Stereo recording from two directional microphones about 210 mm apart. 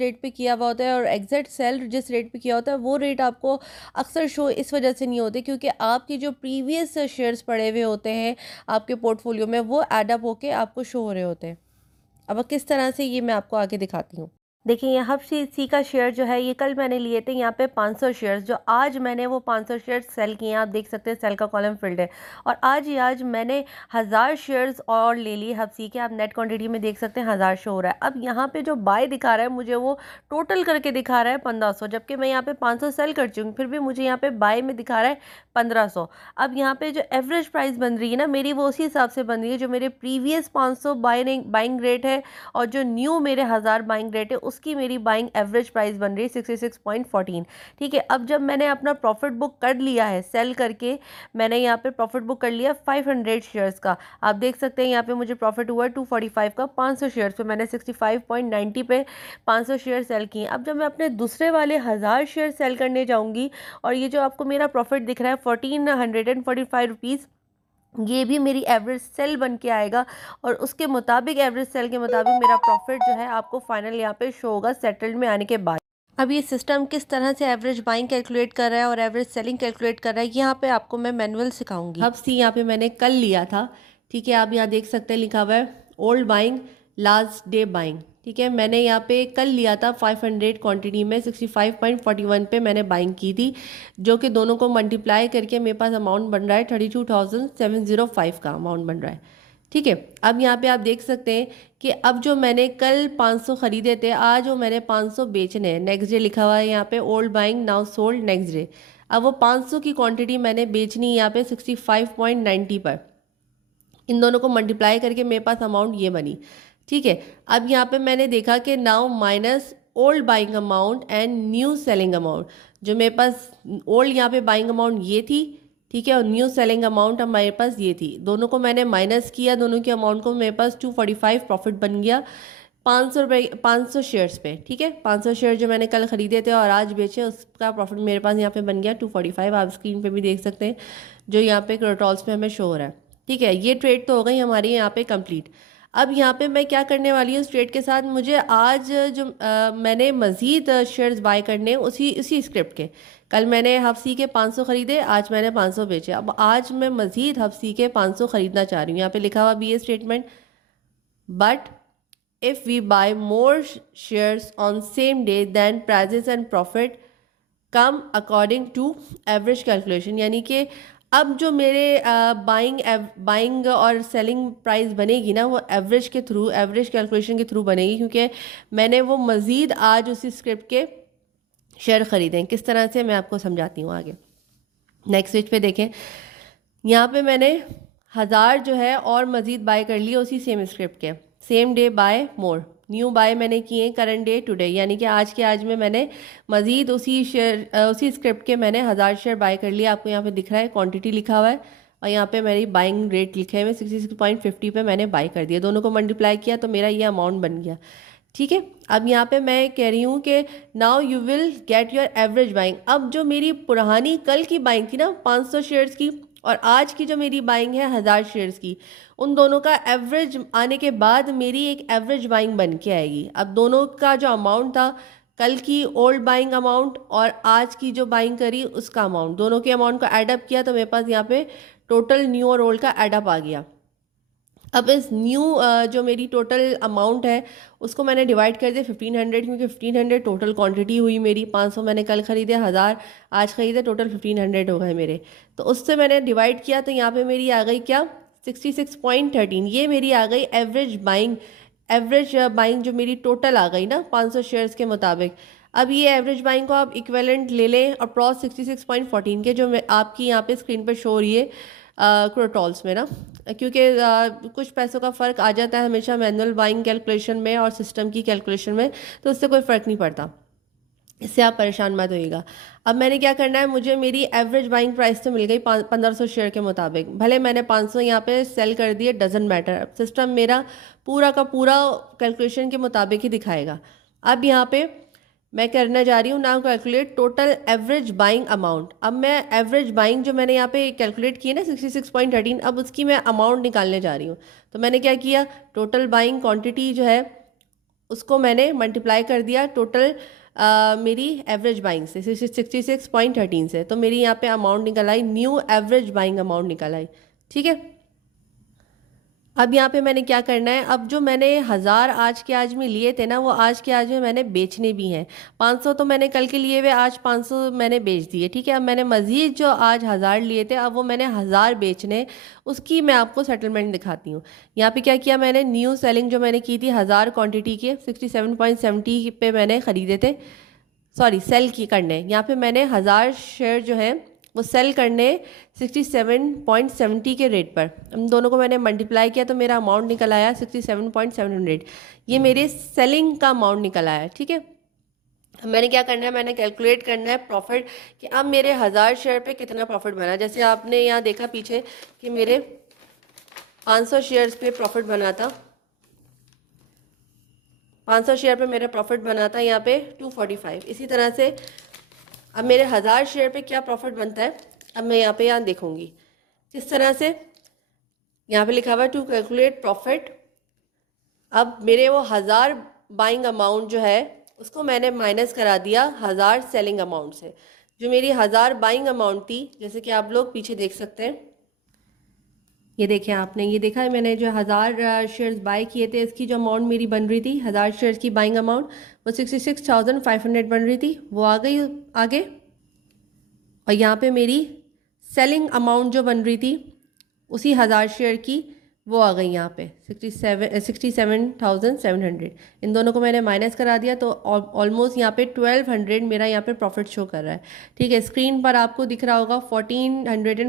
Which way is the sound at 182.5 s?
45° right (ahead or behind).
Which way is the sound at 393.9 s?
40° right (ahead or behind).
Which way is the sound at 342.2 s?
45° right (ahead or behind).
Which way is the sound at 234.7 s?
40° right (ahead or behind).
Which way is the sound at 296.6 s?
40° right (ahead or behind).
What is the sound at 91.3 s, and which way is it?
A woman's voice, 40° right (ahead or behind).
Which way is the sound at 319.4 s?
45° right (ahead or behind).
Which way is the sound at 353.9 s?
45° right (ahead or behind).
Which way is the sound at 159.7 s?
45° right (ahead or behind).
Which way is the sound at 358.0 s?
40° right (ahead or behind).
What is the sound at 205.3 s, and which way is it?
A woman's voice, 45° right (ahead or behind).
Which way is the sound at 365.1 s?
40° right (ahead or behind).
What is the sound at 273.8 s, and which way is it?
A woman's voice, 40° right (ahead or behind).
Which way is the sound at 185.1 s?
45° right (ahead or behind).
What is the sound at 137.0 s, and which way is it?
A woman's voice, 40° right (ahead or behind).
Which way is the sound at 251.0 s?
40° right (ahead or behind).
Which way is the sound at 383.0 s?
40° right (ahead or behind).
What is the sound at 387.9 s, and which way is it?
A woman's voice, 35° right (ahead or behind).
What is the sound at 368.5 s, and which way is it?
A woman's voice, 40° right (ahead or behind).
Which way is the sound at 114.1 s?
35° right (ahead or behind).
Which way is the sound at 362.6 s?
45° right (ahead or behind).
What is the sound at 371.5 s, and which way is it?
A woman's voice, 40° right (ahead or behind).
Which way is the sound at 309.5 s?
45° right (ahead or behind).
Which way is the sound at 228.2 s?
45° right (ahead or behind).